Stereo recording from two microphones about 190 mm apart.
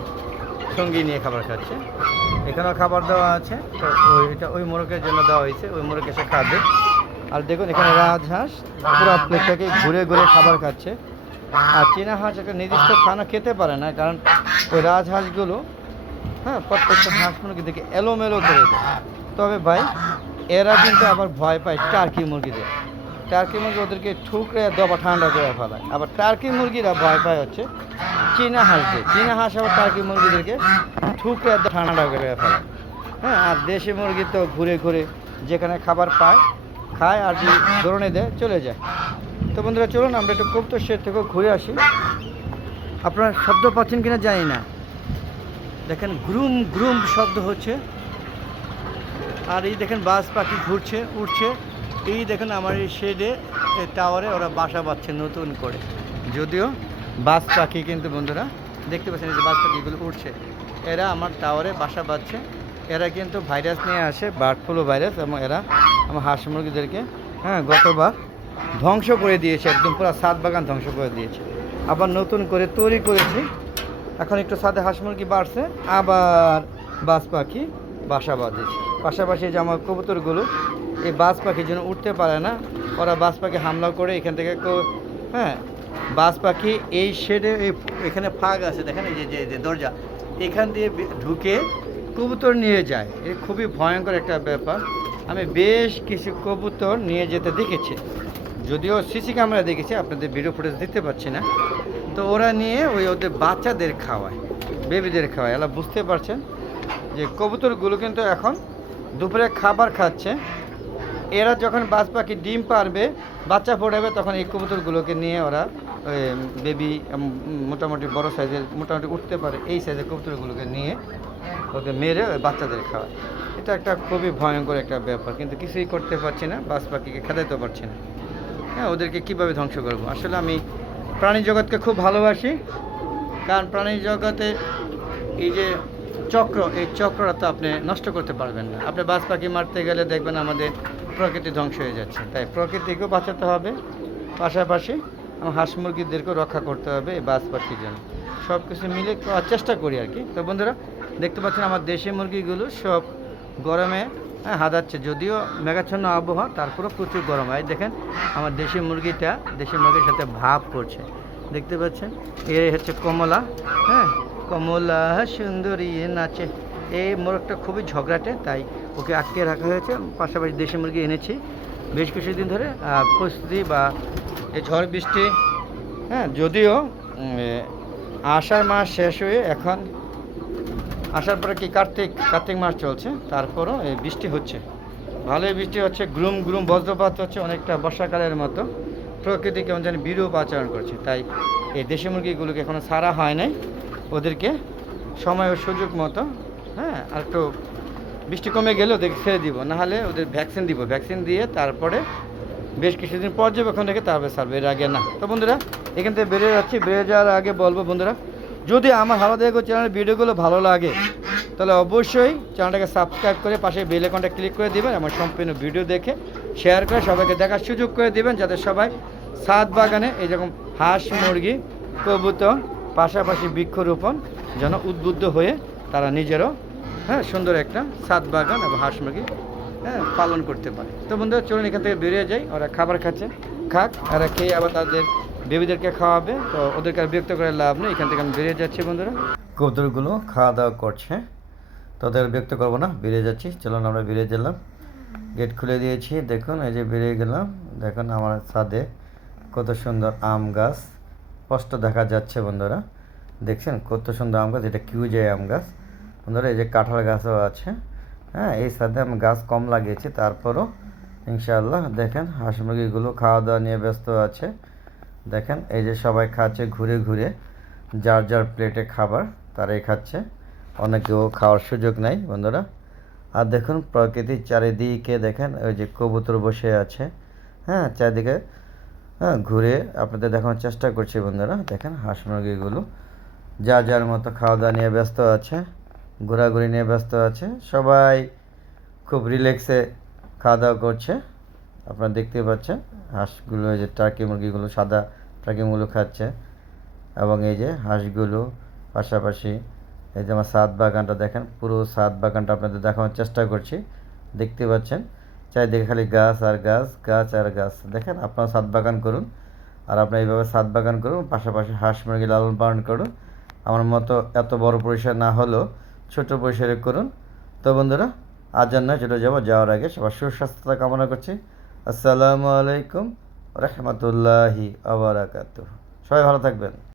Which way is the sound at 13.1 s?
Centre (ahead or behind).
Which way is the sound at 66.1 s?
Centre (ahead or behind).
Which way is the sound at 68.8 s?
Centre (ahead or behind).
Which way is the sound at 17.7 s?
5° left (ahead or behind).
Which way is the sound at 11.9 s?
Centre (ahead or behind).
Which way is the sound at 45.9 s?
Centre (ahead or behind).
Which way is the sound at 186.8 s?
Centre (ahead or behind).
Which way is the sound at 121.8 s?
5° left (ahead or behind).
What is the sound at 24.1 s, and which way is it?
Speech, 5° left (ahead or behind).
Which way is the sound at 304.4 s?
30° right (ahead or behind).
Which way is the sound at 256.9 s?
25° right (ahead or behind).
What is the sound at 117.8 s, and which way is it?
Speech, centre (ahead or behind).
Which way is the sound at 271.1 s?
30° right (ahead or behind).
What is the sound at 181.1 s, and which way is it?
Speech, 5° left (ahead or behind).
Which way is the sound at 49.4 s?
Centre (ahead or behind).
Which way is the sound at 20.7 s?
15° left (ahead or behind).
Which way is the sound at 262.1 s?
10° right (ahead or behind).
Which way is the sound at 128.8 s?
Centre (ahead or behind).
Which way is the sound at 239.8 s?
25° right (ahead or behind).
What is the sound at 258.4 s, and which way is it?
Speech, 10° right (ahead or behind).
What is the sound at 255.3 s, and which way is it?
Speech, 10° right (ahead or behind).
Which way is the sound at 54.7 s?
5° right (ahead or behind).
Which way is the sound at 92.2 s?
10° left (ahead or behind).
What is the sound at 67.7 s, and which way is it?
Goose, 45° left (ahead or behind).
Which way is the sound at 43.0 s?
15° left (ahead or behind).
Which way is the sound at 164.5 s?
Centre (ahead or behind).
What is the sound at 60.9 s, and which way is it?
Speech, centre (ahead or behind).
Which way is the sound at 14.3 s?
65° left (ahead or behind).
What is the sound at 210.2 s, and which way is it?
A woman's voice, centre (ahead or behind).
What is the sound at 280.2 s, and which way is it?
Speech, 30° right (ahead or behind).